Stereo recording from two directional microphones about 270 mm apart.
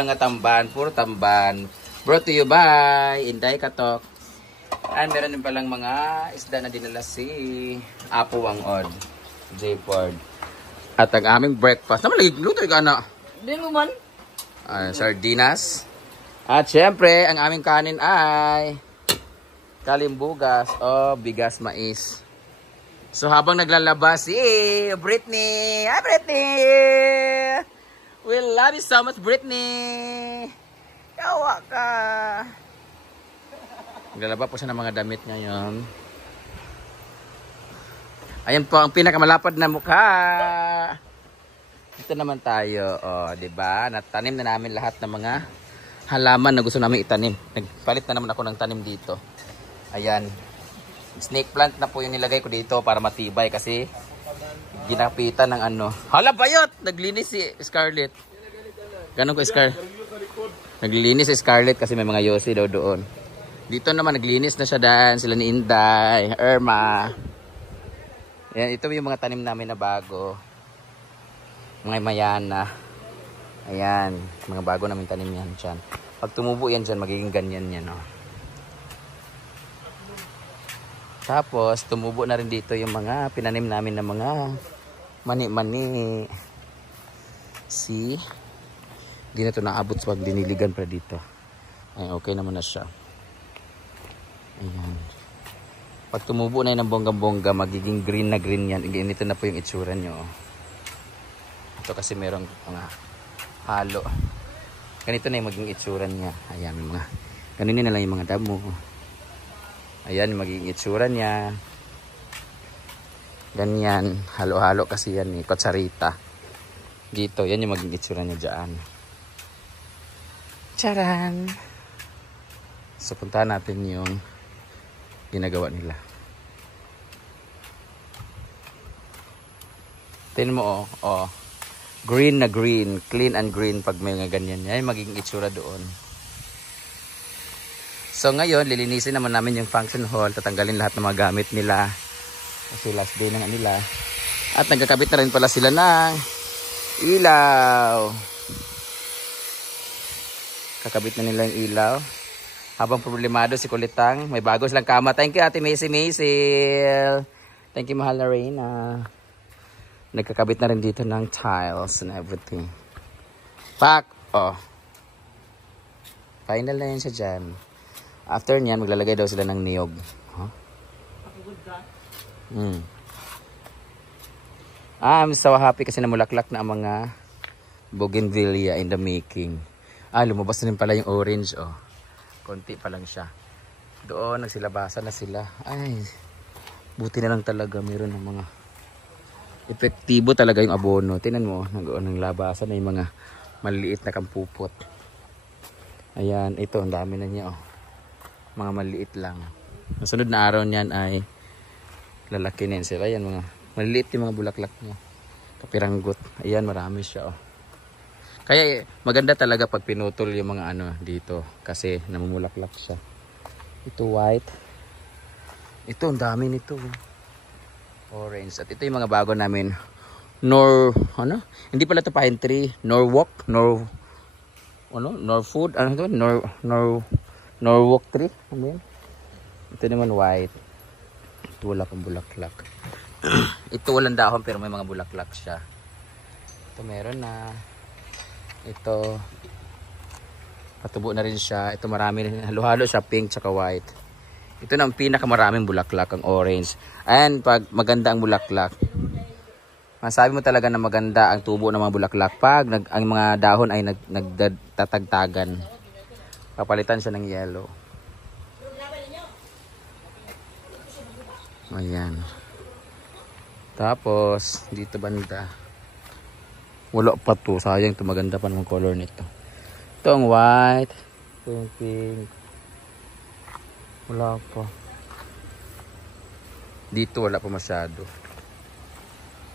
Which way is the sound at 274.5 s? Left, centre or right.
Centre.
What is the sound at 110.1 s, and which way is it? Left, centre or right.
A man's voice, centre.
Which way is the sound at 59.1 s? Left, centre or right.
Left.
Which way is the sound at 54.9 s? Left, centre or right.
Centre.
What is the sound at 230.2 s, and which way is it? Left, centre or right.
Speech, left.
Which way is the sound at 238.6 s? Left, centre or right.
Centre.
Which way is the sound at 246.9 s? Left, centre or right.
Centre.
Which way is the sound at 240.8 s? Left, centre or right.
Centre.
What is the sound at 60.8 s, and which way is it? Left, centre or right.
A man's voice, centre.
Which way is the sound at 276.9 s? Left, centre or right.
Centre.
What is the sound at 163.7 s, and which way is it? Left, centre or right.
Speech, centre.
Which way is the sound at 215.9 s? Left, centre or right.
Centre.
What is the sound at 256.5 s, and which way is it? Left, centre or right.
Speech, centre.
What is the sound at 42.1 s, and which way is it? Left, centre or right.
Speech, centre.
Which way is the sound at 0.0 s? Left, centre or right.
Centre.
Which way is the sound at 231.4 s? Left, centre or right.
Centre.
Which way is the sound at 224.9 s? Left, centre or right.
Centre.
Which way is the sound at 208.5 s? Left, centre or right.
Centre.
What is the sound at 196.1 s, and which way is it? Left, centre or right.
Speech, centre.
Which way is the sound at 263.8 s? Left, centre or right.
Centre.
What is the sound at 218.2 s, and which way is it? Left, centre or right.
Speech, centre.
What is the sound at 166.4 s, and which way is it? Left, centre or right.
Speech, centre.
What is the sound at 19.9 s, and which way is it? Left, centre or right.
A man's voice, centre.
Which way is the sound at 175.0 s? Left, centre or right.
Centre.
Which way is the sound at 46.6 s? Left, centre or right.
Centre.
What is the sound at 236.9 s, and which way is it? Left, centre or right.
Speech, centre.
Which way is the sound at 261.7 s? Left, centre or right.
Centre.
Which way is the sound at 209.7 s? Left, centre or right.
Centre.